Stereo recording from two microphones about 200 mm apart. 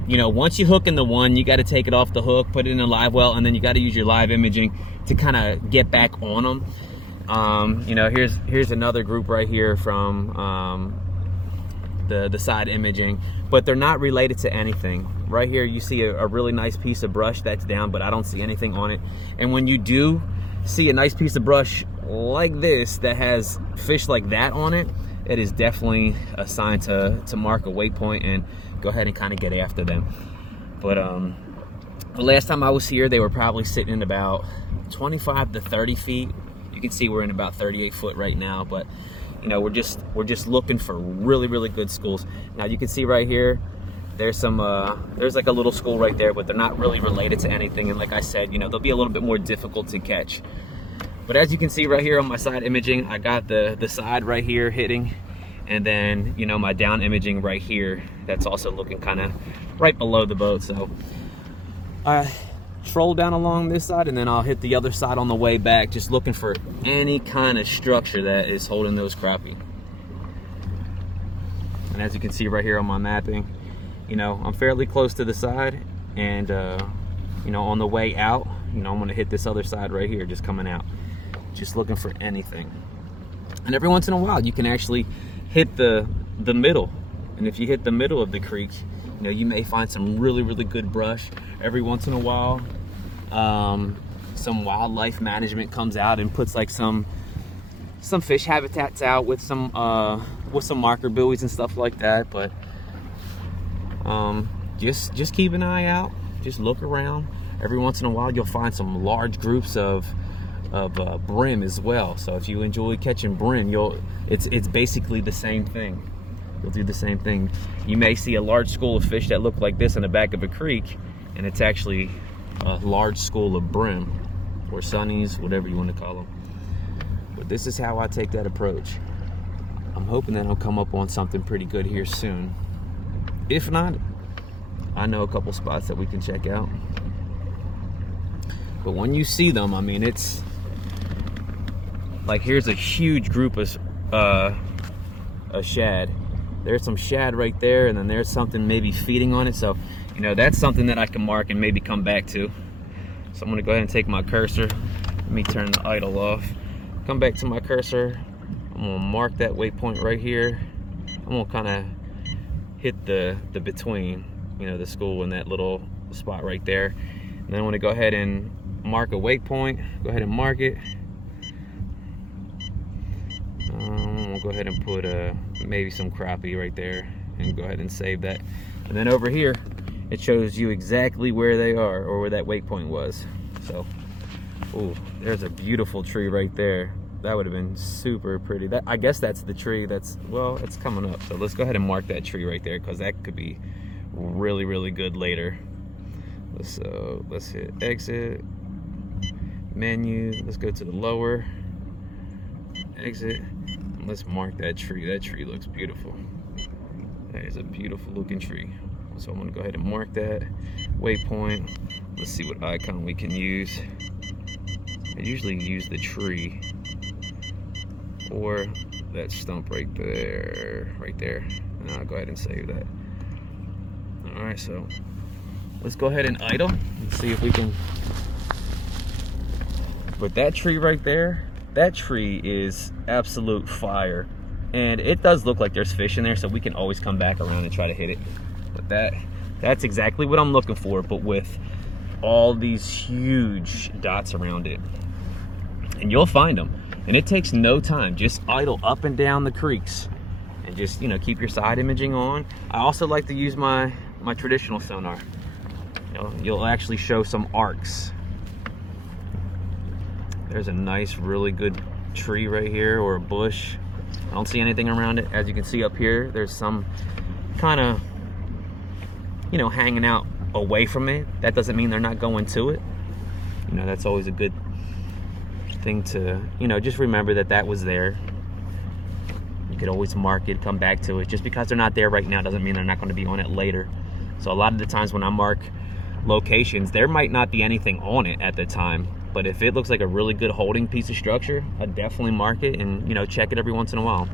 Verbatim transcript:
you know, once you hook in the one, you got to take it off the hook, put it in a live well, and then you got to use your live imaging to kind of get back on them. Um, you know, here's here's another group right here from um, the the side imaging, but they're not related to anything. Right here, you see a, a really nice piece of brush that's down, but I don't see anything on it. And when you do see a nice piece of brush like this that has fish like that on it, it is definitely a sign to to mark a waypoint and go ahead and kind of get after them. But um, the last time I was here, they were probably sitting in about twenty-five to thirty feet. You can see we're in about thirty-eight foot right now, but you know, we're just we're just looking for really really good schools. Now you can see right here, there's some uh, there's like a little school right there, but they're not really related to anything. And like I said, you know, they'll be a little bit more difficult to catch. But as you can see right here on my side imaging, I got the the side right here hitting, and then you know my down imaging right here, that's also looking kind of right below the boat. So I troll down along this side, and then I'll hit the other side on the way back, just looking for any kind of structure that is holding those crappie. And as you can see right here on my mapping, you know, I'm fairly close to the side, and uh, you know, on the way out, you know, I'm gonna hit this other side right here, just coming out, just looking for anything. And every once in a while, you can actually hit the the middle, and if you hit the middle of the creek, you know, you may find some really really good brush. Every once in a while, um, some wildlife management comes out and puts like some some fish habitats out with some uh, with some marker buoys and stuff like that. But um, just just keep an eye out, just look around. Every once in a while, you'll find some large groups of of uh, brim as well. So if you enjoy catching brim, you'll it's it's basically the same thing. You'll do the same thing. You may see a large school of fish that look like this in the back of a creek, and it's actually a large school of brim, or sunnies, whatever you want to call them. But this is how I take that approach. I'm hoping that I'll come up on something pretty good here soon. If not, I know a couple spots that we can check out. But when you see them, I mean, it's like, here's a huge group of uh, a shad. There's some shad right there, and then there's something maybe feeding on it. So, you know, that's something that I can mark and maybe come back to. So I'm gonna go ahead and take my cursor. Let me turn the idle off. Come back to my cursor. I'm gonna mark that waypoint right here. I'm gonna kind of hit the, the between, you know, the school and that little spot right there. And then I wanna go ahead and mark a waypoint. Go ahead and mark it. Um, we'll go ahead and put uh, maybe some crappie right there and go ahead and save that. And then over here, it shows you exactly where they are, or where that waypoint was. So, ooh, there's a beautiful tree right there. That would have been super pretty. That, I guess that's the tree that's, well, it's coming up. So let's go ahead and mark that tree right there, because that could be really, really good later. So uh, let's hit exit, menu, let's go to the lower, exit. Let's mark that tree. That tree looks beautiful. That is a beautiful looking tree. So I'm gonna go ahead and mark that waypoint. Let's see what icon we can use. I usually use the tree or that stump right there, right there. And I'll go ahead and save that. All right, so let's go ahead and idle and see if we can. But that tree right there, that tree is absolute fire. And it does look like there's fish in there, so we can always come back around and try to hit it. But that that's exactly what I'm looking for, but with all these huge dots around it. And you'll find them. And it takes no time. Just idle up and down the creeks and just, you know, keep your side imaging on. I also like to use my, my traditional sonar. You know, you'll actually show some arcs. There's a nice, really good tree right here, or a bush. I don't see anything around it. As you can see up here, there's some kind of, you know, hanging out away from it. That doesn't mean they're not going to it. You know, that's always a good thing to, you know, just remember that that was there. You could always mark it, come back to it. Just because they're not there right now doesn't mean they're not going to be on it later. So a lot of the times when I mark locations, there might not be anything on it at the time, but if it looks like a really good holding piece of structure, I definitely mark it and, you know, check it every once in a while.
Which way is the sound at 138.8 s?
20° left (ahead or behind).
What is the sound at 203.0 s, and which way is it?
Speech, centre (ahead or behind).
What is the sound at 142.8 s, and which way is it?
Speech, 5° right (ahead or behind).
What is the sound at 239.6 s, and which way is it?
Speech, 35° left (ahead or behind).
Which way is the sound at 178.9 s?
15° left (ahead or behind).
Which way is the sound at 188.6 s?
15° left (ahead or behind).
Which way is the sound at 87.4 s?
5° left (ahead or behind).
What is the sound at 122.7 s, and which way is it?
Speech, 25° left (ahead or behind).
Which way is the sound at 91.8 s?
35° left (ahead or behind).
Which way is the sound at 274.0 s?
40° left (ahead or behind).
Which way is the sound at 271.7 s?
25° left (ahead or behind).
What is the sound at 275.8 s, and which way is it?
Speech, 35° left (ahead or behind).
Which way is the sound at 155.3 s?
15° right (ahead or behind).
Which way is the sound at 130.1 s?
25° left (ahead or behind).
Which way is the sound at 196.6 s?
Centre (ahead or behind).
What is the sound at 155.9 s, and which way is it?
Speech, centre (ahead or behind).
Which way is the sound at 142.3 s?
15° left (ahead or behind).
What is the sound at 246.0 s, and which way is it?
Speech, 35° left (ahead or behind).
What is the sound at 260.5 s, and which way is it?
Speech, 30° left (ahead or behind).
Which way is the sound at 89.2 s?
20° left (ahead or behind).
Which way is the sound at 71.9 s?
10° left (ahead or behind).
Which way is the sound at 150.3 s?
Centre (ahead or behind).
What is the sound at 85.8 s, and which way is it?
Speech, centre (ahead or behind).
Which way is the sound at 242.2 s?
25° left (ahead or behind).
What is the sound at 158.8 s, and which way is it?
Speech, 5° left (ahead or behind).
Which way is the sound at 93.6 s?
25° left (ahead or behind).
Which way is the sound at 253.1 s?
15° left (ahead or behind).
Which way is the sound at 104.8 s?
25° left (ahead or behind).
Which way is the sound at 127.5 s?
25° left (ahead or behind).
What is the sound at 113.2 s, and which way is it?
Speech, 20° left (ahead or behind).